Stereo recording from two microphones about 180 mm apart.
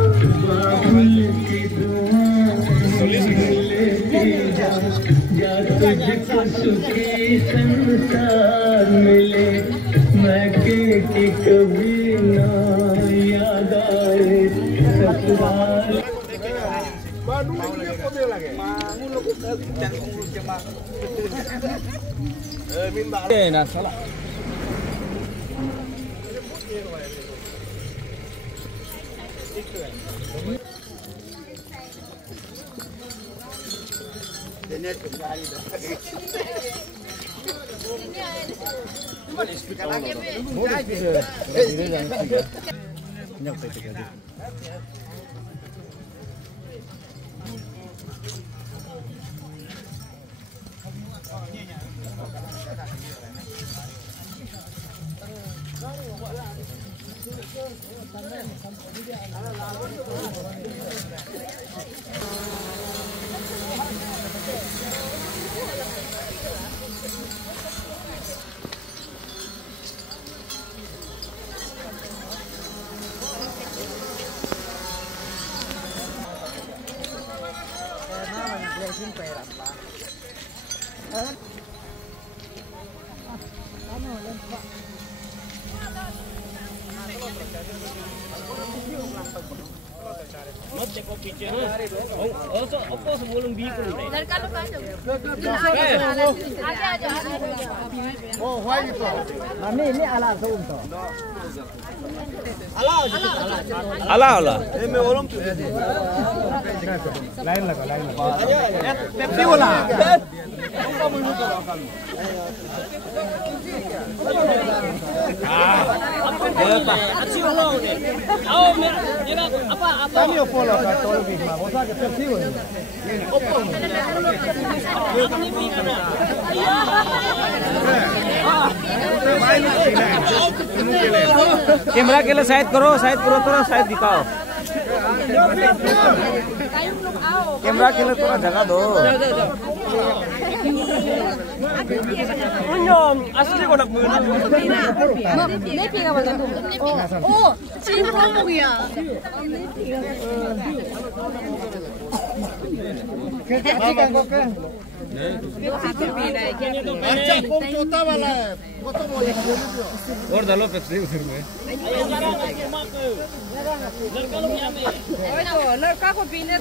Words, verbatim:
सुखी संसार मिले महके की कभी ना याद आए ससुराल ना साला Ini terjadi dah. Ini speaker lagi. Boleh speaker. Ini jangan speaker. Ini apa itu tadi? Oh, why itu? Mami ini ala zoom tu. Ala, ala, ala. Ini orang tu. Lain lah, lain lah. Tapi olah. Apa mulu tu orang kamu? Ah, apa? Asyik orang ni. Oh, ni apa apa? Kami follow kat tolong bima. Bosan kita siapa ni? Apa? Ini bima na. Camera के लिए शायद करो शायद करो थोड़ा शायद दिखाओ camera के लिए थोड़ा जगह दो Unyom asli kau nak mula. Ni pihak mana tu? Oh, cina kamu ya. Kita kau kan? अच्छा कौन चौथा वाला है वो तो वो और डालो पेप्सी उधर में लड़का लोग यहाँ पे लड़का को पीने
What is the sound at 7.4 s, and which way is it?
Music, 90° left.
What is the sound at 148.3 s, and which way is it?
Speech, 70° right (ahead or behind).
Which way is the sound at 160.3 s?
70° right (ahead or behind).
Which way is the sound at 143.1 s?
50° left (ahead or behind).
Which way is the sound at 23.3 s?
70° right (ahead or behind).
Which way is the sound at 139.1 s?
45° right (ahead or behind).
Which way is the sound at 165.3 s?
55° left (ahead or behind).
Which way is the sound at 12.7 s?
80° left.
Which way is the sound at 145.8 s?
20° left (ahead or behind).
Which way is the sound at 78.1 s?
5° left (ahead or behind).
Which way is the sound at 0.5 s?
85° left.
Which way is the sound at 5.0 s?
85° left.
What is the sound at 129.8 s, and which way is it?
Speech, 40° right (ahead or behind).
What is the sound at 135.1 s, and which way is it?
Speech, 65° right (ahead or behind).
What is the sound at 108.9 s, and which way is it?
Speech, 10° right (ahead or behind).